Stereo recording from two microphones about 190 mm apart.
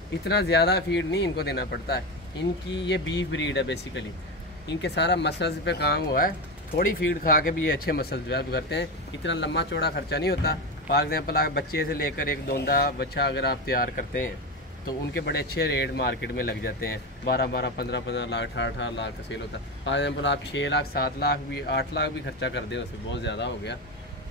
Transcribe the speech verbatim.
इतना ज़्यादा फीड नहीं इनको देना पड़ता है। इनकी ये बीफ ब्रीड है बेसिकली, इनके सारा मसल्स पे काम हुआ है। थोड़ी फीड खा के भी ये अच्छे मसल्स डेवलप करते हैं। इतना लंबा चौड़ा खर्चा नहीं होता। फॉर एग्जांपल आप बच्चे से लेकर एक दोंदा बच्चा अगर आप तैयार करते हैं तो उनके बड़े अच्छे रेट मार्केट में लग जाते हैं। बारह बारह पंद्रह पंद्रह लाख अठारह अठारह लाख का सेल होता है। फॉर एग्जांपल आप छः लाख सात लाख भी आठ लाख भी खर्चा कर दें, उससे बहुत ज़्यादा हो गया।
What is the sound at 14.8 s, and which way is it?
Speech, 60° left (ahead or behind).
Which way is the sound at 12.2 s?
50° left (ahead or behind).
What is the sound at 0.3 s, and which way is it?
Speech, 60° left (ahead or behind).